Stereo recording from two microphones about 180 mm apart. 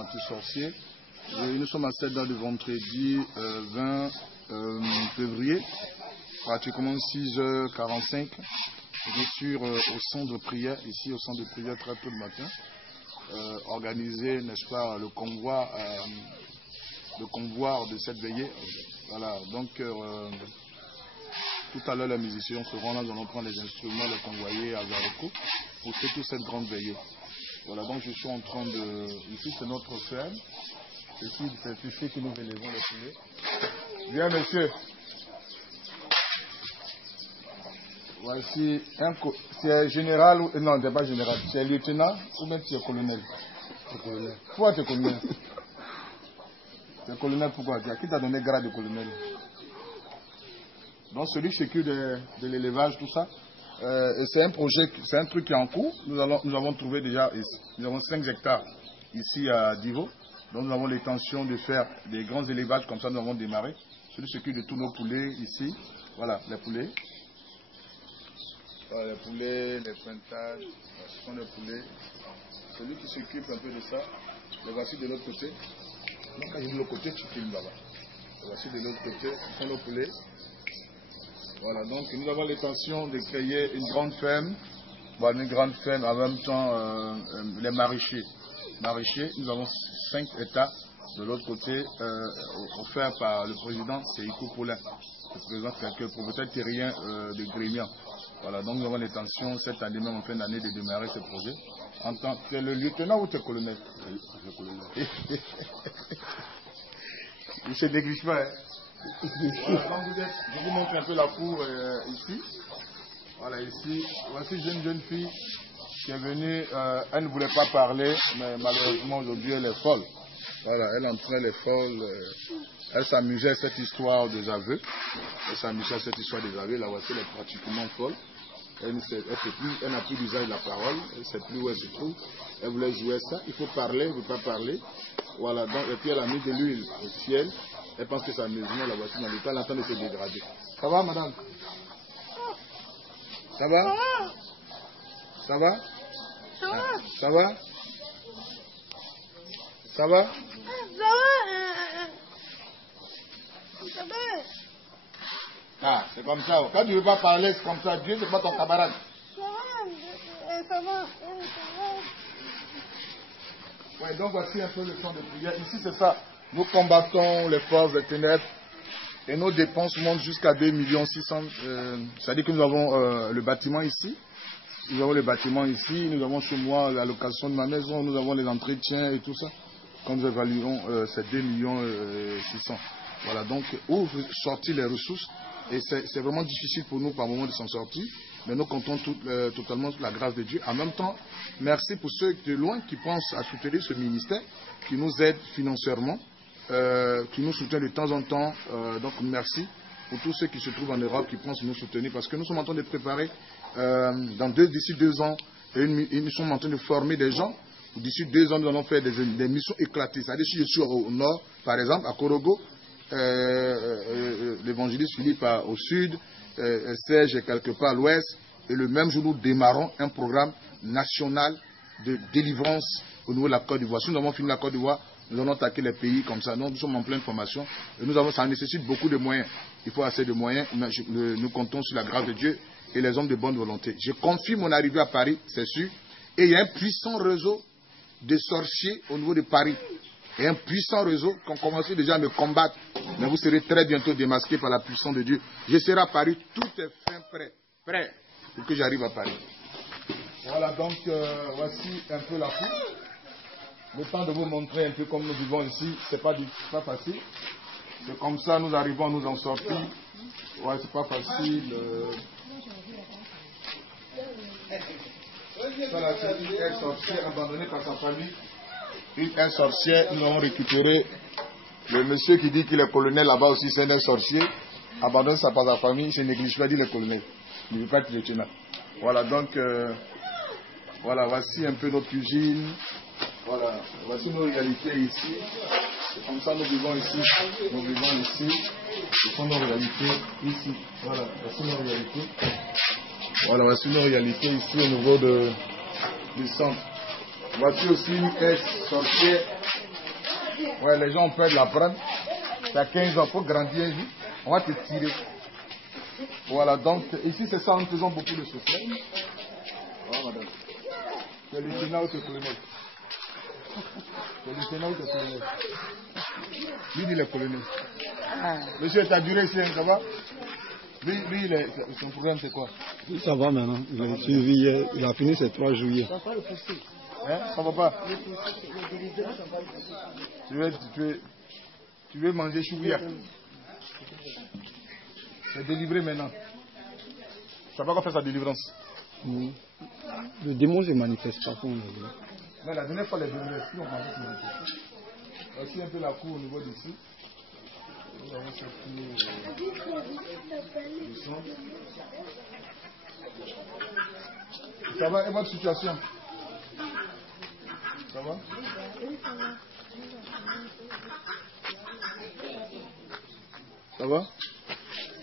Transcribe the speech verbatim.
Anti-sorcier. Nous sommes à cette date de vendredi euh, vingt euh, février, pratiquement six heures quarante-cinq. Bien sûr, euh, au centre de prière, ici au centre de prière très tôt le matin, euh, organisé, n'est-ce pas, le convoi, euh, le convoi de cette veillée. Voilà, donc euh, tout à l'heure les musiciens seront là, nous allons prendre les instruments, les convoyer à Zaroko pour faire toute cette grande veillée. Voilà, donc je suis en train de... Ici c'est notre ferme, ici c'est ici que nous élevons les poulets. Bien monsieur. Voici un... C'est général ou... Non, c'est pas général, c'est lieutenant ou même c'est colonel. C'est colonel. Pourquoi tu es colonel? C'est colonel pourquoi? Qui t'a donné grade de colonel? Donc celui qui s'occupe de, de l'élevage, tout ça, euh, c'est un projet, c'est un truc qui est en cours. Nous, allons, nous avons trouvé déjà, nous avons cinq hectares ici à Divo. Donc nous avons l'intention de faire des grands élevages, comme ça nous avons démarré. Celui qui s'occupe de tous nos poulets ici, voilà, les poulets. Voilà, les poulets, les pointages, ce sont les poulets. Celui qui s'occupe un peu de ça, les voici de l'autre côté. Donc quand je dis de l'autre côté, tu filmes là-bas. Les voici de l'autre côté, ce sont nos poulets. Voilà, donc nous avons l'intention de créer une grande ferme, voilà, une grande ferme en même temps euh, euh, les maraîchers. Maraîchers, nous avons cinq États de l'autre côté, euh, offerts par le président Seiko Poulin. Le président c'est le propriétaire terrien euh, de Grémian. Voilà, donc nous avons l'intention cette année, même en fin d'année, de démarrer ce projet. En tant que le lieutenant ou tu es colonel? Oui, le colonel. Il ne se néglige pas, hein? Voilà, donc vous êtes, je vous montre un peu la cour euh, ici. Voilà, ici, voici une jeune, jeune fille qui est venue, euh, elle ne voulait pas parler, mais malheureusement aujourd'hui elle est folle. Voilà, elle est en train, elle est folle. Euh, elle s'amusait à cette histoire des aveux. Elle s'amusait à cette histoire des aveux. La voici, elle est pratiquement folle. Elle n'a plus, plus d'usage de la parole, elle ne sait plus où elle se trouve. Elle voulait jouer ça, il faut parler, elle ne veut pas parler. Voilà, donc, et puis elle a mis de l'huile au ciel. Elle pense que sa maison, la voici dans l'état, elle est en train de se dégrader. Ça va, madame? Ça va? Ça va? Ah, ça va? Ça va? Ça va? Ah, c'est comme ça. Quand tu ne veux pas parler, c'est comme ça. Dieu, c'est pas ton camarade. Ça va? Ça va? Ouais, donc voici un peu le temps de prière. Ici, c'est ça. Nous combattons les forces des ténèbres et nos dépenses montent jusqu'à deux millions six cents. Euh, C'est-à-dire que nous avons euh, le bâtiment ici. Nous avons le bâtiment ici. Nous avons chez moi la location de ma maison. Nous avons les entretiens et tout ça. Quand nous évaluons, euh, c'est deux millions six cents. Voilà, donc où sortir les ressources. Et c'est vraiment difficile pour nous par moment de s'en sortir. Mais nous comptons tout, euh, totalement sur la grâce de Dieu. En même temps, merci pour ceux de loin qui pensent à soutenir ce ministère, qui nous aident financièrement. Euh, qui nous soutient de temps en temps. Euh, donc merci. pour tous ceux qui se trouvent en Europe, qui pensent nous soutenir, parce que nous sommes en train de préparer, euh, dans deux, d'ici deux ans, et, une, et nous sommes en train de former des gens. D'ici deux ans, nous allons faire des, des missions éclatées. C'est-à-dire, si je suis au, au nord, par exemple, à Korogo, euh, euh, l'évangéliste Philippe à, au sud, euh, Serge est quelque part à l'ouest, et le même jour, nous démarrons un programme national de délivrance au niveau de la Côte d'Ivoire. Si nous avons fini la Côte d'Ivoire, nous allons attaquer les pays comme ça. Donc, nous sommes en pleine formation. Et nous avons, ça nécessite beaucoup de moyens. Il faut assez de moyens. Nous comptons sur la grâce de Dieu et les hommes de bonne volonté. Je confie mon arrivée à Paris, c'est sûr. Et il y a un puissant réseau de sorciers au niveau de Paris. Et un puissant réseau qui ont commencé déjà à me combattre. Mais vous serez très bientôt démasqués par la puissance de Dieu. Je serai à Paris. Tout est fin prêt. Prêt pour que j'arrive à Paris. Voilà, donc euh, voici un peu la coupe. Le temps de vous montrer un peu comme nous vivons ici, c'est pas, pas facile. C'est comme ça, nous arrivons à nous en sortir. Ouais, c'est pas facile. Euh... Ça, là, c'est une aile sorcière abandonnée par sa famille. Une aile sorcière, nous avons récupéré. Le monsieur qui dit qu'il est colonel là-bas aussi, c'est un aile sorcier. Abandonne ça par sa famille, il se néglige pas, dit le colonel. Il ne veut pas être lieutenant. Voilà, donc, euh, voilà, voici un peu notre cuisine. Voilà, voici nos réalités ici. C'est comme ça nous vivons ici. Nous vivons ici. Ce sont nos réalités ici. Voilà, voici nos réalités. Voilà, voici nos réalités ici au niveau de, du centre. Voici aussi une aile sorcière. Ouais, les gens ont peur de la prendre. Tu as quinze ans, il faut grandir. On va te tirer. Voilà, donc ici c'est ça, nous faisons beaucoup de social. Voilà, madame. C'est le lieutenant ou c'est le colonel? C'est le lieutenant ou c'est le colonel? Lui, il est colonel. Ah. Monsieur, t'as duré ici, ça va? Lui, lui il est, son programme c'est quoi? Ça va maintenant. Il a suivi hier, il a fini ses trois juillet. Ça va pas le pousser. Hein? Ça va pas? Tu veux, tu veux, tu veux manger chouïa? C'est délivré maintenant. Tu ne sais pas quoi faire sa délivrance? Oui. Le démon ne se manifeste pas. Mais la dernière fois, les démons ont commencé à se manifester. Voici un peu la cour au niveau d'ici. Nous avons cette cour. Ça va? Et votre situation? Ça va? Ça va?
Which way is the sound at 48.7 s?
Centre (ahead or behind).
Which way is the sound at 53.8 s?
20° left (ahead or behind).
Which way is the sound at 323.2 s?
30° right (ahead or behind).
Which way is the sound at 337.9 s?
10° left (ahead or behind).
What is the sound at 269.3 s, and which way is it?
A man's voice, 50° left (ahead or behind).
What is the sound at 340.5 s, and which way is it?
A man's voice, 35° right (ahead or behind).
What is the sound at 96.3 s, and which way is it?
Speech, 15° left (ahead or behind).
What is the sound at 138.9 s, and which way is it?
Speech, centre (ahead or behind).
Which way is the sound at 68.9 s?
45° left (ahead or behind).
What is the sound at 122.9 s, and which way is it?
Speech, 60° right (ahead or behind).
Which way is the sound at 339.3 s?
35° right (ahead or behind).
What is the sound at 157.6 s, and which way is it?
Speech, 15° right (ahead or behind).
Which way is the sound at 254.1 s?
30° right (ahead or behind).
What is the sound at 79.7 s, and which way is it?
A man's voice, 55° right (ahead or behind).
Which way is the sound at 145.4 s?
55° right (ahead or behind).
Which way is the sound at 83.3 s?
5° right (ahead or behind).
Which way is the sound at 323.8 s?
45° right (ahead or behind).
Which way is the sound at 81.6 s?
40° right (ahead or behind).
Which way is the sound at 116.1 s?
5° right (ahead or behind).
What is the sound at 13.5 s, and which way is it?
Speech, centre (ahead or behind).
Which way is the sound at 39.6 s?
20° left (ahead or behind).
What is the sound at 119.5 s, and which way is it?
Speech, 25° right (ahead or behind).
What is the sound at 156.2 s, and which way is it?
Speech, 45° right (ahead or behind).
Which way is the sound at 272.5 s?
20° left (ahead or behind).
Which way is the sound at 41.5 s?
30° left (ahead or behind).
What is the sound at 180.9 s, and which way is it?
A man's voice, 15° left (ahead or behind).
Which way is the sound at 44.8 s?
Centre (ahead or behind).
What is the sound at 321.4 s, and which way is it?
A man's voice, 50° right (ahead or behind).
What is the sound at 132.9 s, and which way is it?
Speech, 20° right (ahead or behind).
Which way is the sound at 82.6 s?
30° right (ahead or behind).